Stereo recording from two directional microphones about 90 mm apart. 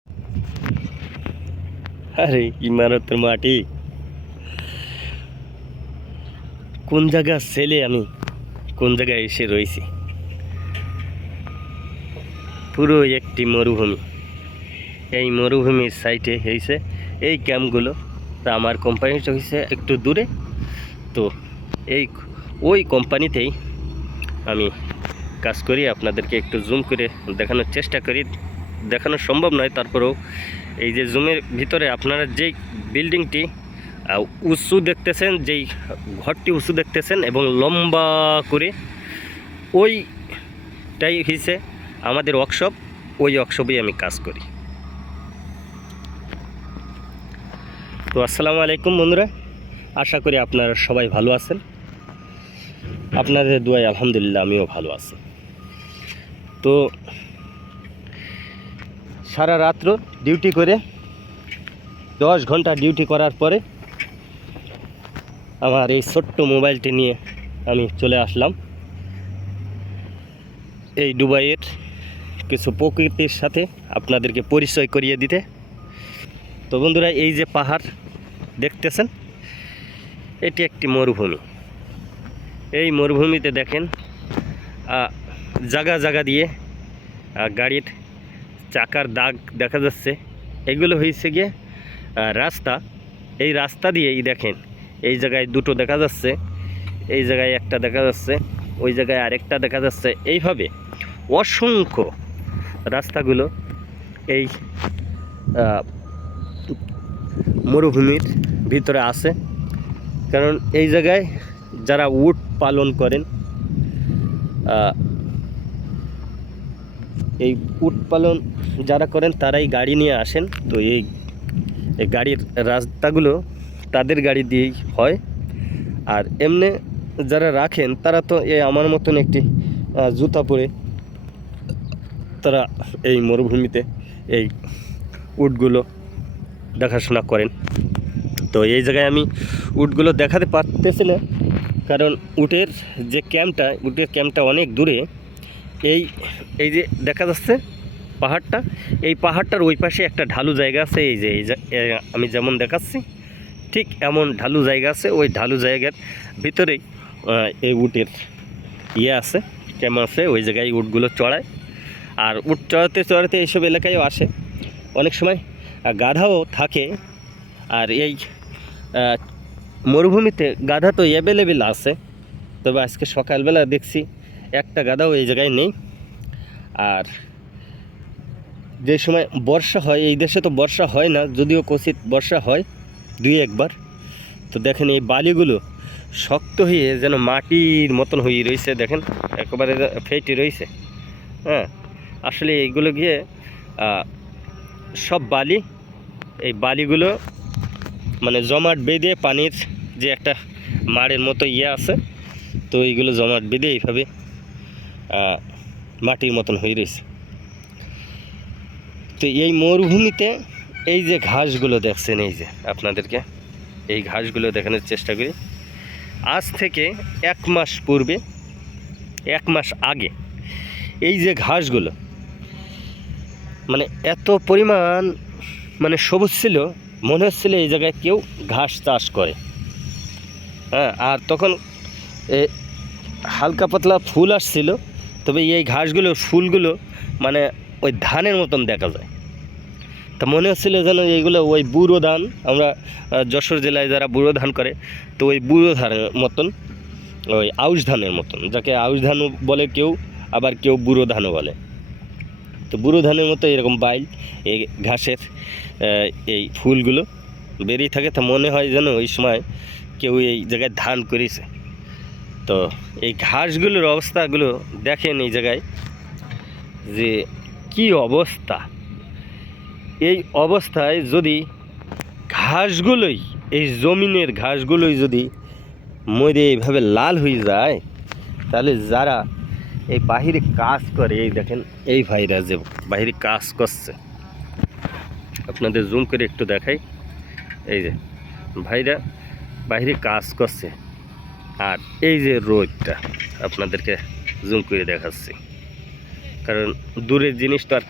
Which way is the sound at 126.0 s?
50° right (ahead or behind).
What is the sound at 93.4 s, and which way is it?
Speech, 25° right (ahead or behind).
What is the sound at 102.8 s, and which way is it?
Speech, 25° right (ahead or behind).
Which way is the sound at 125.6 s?
25° right (ahead or behind).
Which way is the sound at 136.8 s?
10° right (ahead or behind).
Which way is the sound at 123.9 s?
10° right (ahead or behind).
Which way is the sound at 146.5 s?
45° right (ahead or behind).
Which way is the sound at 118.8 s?
85° right.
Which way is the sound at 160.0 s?
65° right (ahead or behind).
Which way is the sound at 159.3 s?
90° right.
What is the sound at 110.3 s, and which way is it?
Speech, 40° right (ahead or behind).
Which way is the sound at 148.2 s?
50° right (ahead or behind).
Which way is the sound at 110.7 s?
15° right (ahead or behind).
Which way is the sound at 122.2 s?
75° right (ahead or behind).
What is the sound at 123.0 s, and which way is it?
Speech, 30° right (ahead or behind).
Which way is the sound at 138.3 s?
Centre (ahead or behind).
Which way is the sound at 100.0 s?
50° right (ahead or behind).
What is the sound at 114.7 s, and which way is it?
Speech, 80° right.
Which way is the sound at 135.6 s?
60° right (ahead or behind).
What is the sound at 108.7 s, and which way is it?
Speech, 55° right (ahead or behind).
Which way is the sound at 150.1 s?
15° right (ahead or behind).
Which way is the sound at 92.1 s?
45° right (ahead or behind).